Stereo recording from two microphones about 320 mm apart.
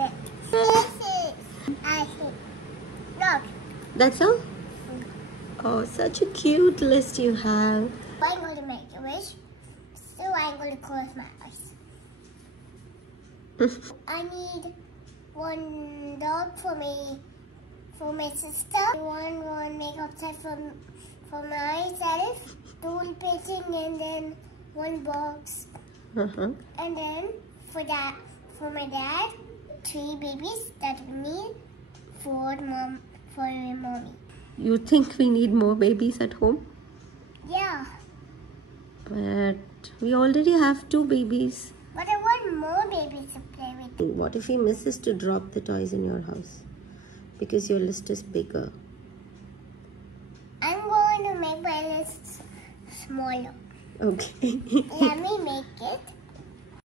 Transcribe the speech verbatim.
That's all? Oh, such a cute list you have. I'm going to make a wish, so I'm going to close my eyes. I need one dog for me, for my sister. One one makeup set for for myself. Two painting, and then one box. Uh-huh. And then for that, for my dad, three babies that we need for mom, for my mommy. You think we need more babies at home? Yeah. But we already have two babies. But I want more babies to play with. What if he misses to drop the toys in your house? Because your list is bigger. I'm going to make my list smaller. Okay. Let me make it.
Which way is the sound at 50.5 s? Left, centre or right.
Centre.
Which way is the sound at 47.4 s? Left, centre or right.
Left.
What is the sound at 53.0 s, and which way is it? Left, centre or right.
A woman's voice, centre.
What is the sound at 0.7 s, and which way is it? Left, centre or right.
Babbling, centre.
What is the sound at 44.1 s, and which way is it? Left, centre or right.
Speech, left.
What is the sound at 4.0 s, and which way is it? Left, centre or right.
A child's voice, centre.